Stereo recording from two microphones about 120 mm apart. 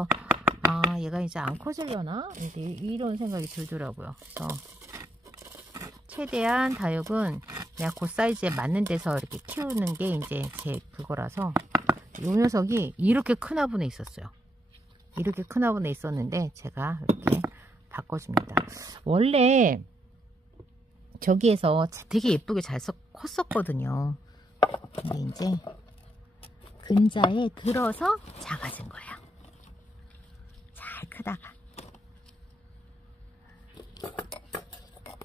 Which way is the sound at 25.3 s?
35° left (ahead or behind).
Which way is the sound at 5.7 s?
30° right (ahead or behind).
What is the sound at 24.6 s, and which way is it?
Chopping, 30° left (ahead or behind).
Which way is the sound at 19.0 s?
55° right (ahead or behind).